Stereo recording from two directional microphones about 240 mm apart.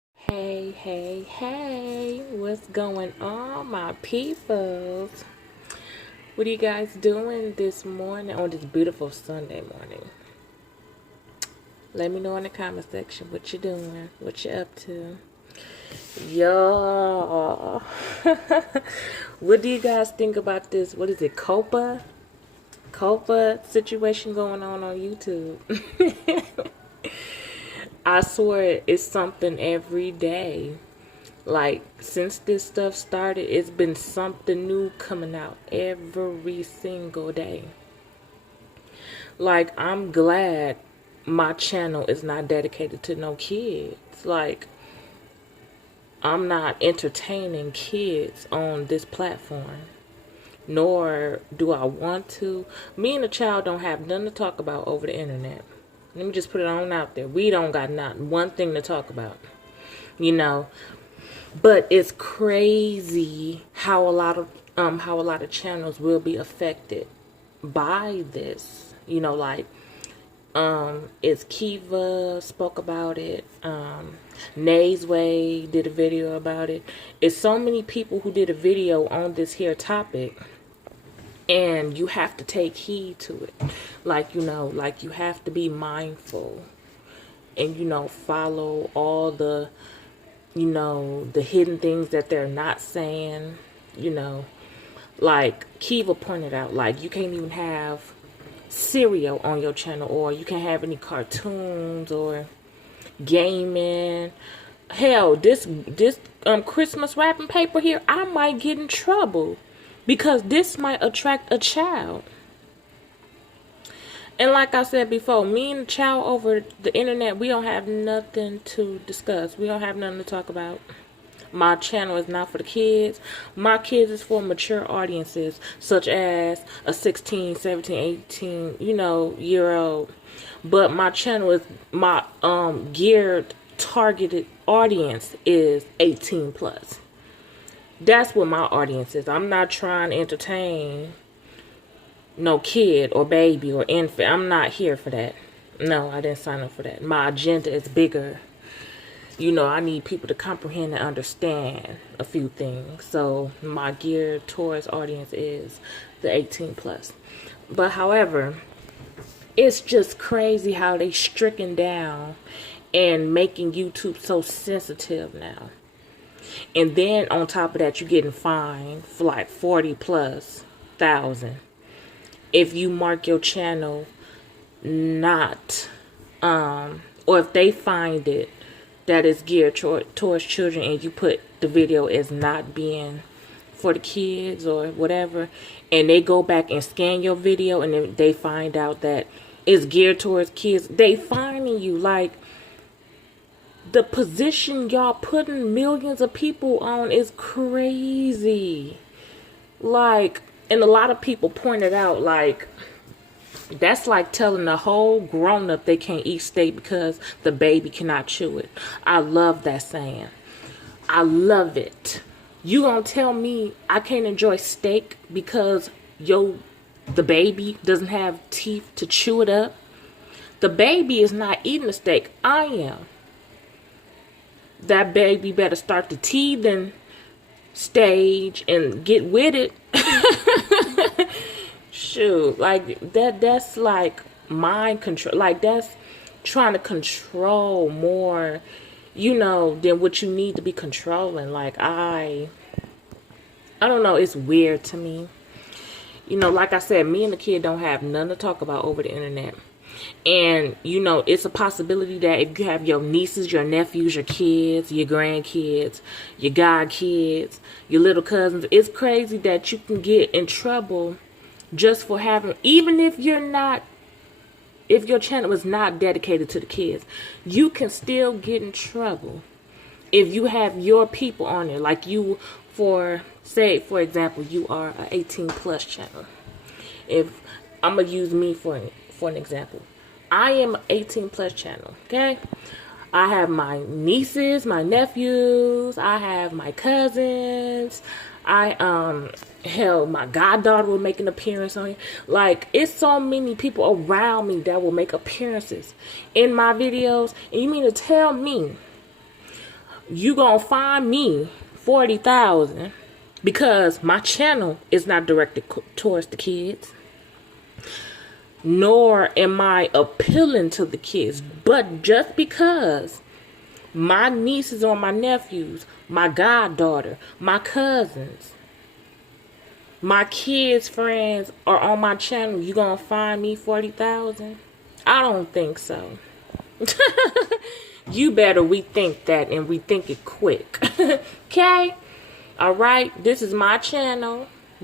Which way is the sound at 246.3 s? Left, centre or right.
Centre.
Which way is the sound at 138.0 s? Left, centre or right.
Centre.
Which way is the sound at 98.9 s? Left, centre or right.
Centre.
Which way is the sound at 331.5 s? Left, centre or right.
Centre.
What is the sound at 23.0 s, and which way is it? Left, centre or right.
Speech, centre.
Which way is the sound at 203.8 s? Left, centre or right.
Centre.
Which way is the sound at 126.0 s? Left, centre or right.
Centre.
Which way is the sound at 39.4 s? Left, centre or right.
Centre.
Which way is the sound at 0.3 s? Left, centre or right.
Centre.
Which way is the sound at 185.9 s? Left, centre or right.
Centre.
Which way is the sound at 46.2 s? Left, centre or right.
Centre.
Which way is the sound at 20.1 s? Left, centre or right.
Centre.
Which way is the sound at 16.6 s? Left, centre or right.
Left.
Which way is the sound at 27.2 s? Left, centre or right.
Centre.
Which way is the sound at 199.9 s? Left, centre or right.
Centre.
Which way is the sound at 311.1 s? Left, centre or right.
Centre.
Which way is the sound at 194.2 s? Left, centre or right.
Centre.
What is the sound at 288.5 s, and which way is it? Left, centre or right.
Speech, centre.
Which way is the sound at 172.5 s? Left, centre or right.
Centre.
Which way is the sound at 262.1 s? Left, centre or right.
Centre.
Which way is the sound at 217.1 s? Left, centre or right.
Centre.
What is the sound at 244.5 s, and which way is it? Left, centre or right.
Speech, centre.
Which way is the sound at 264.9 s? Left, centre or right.
Centre.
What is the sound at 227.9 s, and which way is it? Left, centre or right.
Speech, centre.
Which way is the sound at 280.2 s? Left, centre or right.
Centre.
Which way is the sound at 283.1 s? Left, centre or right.
Centre.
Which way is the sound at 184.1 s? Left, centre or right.
Centre.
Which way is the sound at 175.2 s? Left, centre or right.
Centre.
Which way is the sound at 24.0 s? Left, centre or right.
Centre.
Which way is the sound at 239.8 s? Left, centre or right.
Centre.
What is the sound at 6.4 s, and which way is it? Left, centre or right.
Speech, centre.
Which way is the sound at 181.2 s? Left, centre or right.
Centre.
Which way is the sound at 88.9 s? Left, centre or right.
Right.